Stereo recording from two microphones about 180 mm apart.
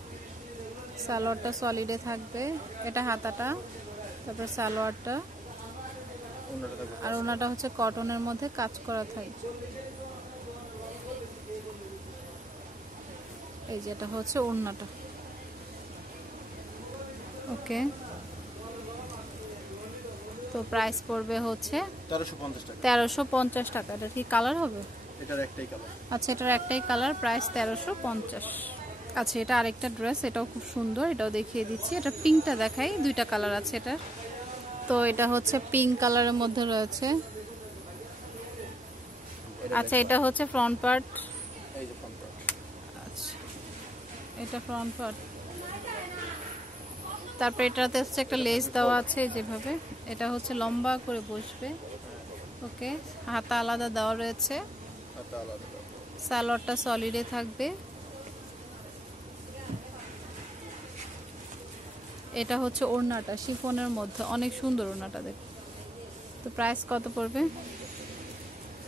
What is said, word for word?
সালোয়ারটা সলিডে থাকবে, এটা হাতাটা, তারপর সালোয়ারটা, আর ওনাটা হচ্ছে কটনের মধ্যে কাজ করা থাকবে। এই যেটা হচ্ছে ওড়নাটা। ওকে, তো প্রাইস পড়বে হচ্ছে তেরোশো পঞ্চাশ টাকা। এটা কি কালার হবে? এটার একটাই কালার। আচ্ছা, এটার একটাই কালার, প্রাইস তেরোশো পঞ্চাশ। আচ্ছা, এটা আরেকটা ড্রেস, এটাও খুব সুন্দর, এটাও দেখিয়ে দিচ্ছি। এটা পিঙ্কটা দেখাই, দুইটা কালার আছে এটার। তো এটা হচ্ছে পিঙ্ক কালারের মধ্যে রয়েছে। আচ্ছা, এটা হচ্ছে ফ্রন্ট পার্ট। আচ্ছা, এটা ফ্রন্ট পার্ট। তারপর এটাতে হচ্ছে একটা লেস দেওয়া আছে যেভাবে, এটা হচ্ছে লম্বা করে বসবে। ওকে, হাতা আলাদা দেওয়া রয়েছে, সালোয়ারটা সলিডে থাকবে। এটা হচ্ছে ওড়নাটা শিফনের মধ্যে, অনেক সুন্দর ওড়নাটা, দেখ। তো প্রাইস কত পড়বে?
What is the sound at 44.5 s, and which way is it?
Speech, 5° right (ahead or behind).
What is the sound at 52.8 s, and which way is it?
Speech, centre (ahead or behind).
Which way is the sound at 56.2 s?
5° right (ahead or behind).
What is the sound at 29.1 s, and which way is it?
A woman's voice, centre (ahead or behind).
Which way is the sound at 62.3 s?
5° right (ahead or behind).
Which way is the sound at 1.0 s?
20° right (ahead or behind).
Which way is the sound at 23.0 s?
Centre (ahead or behind).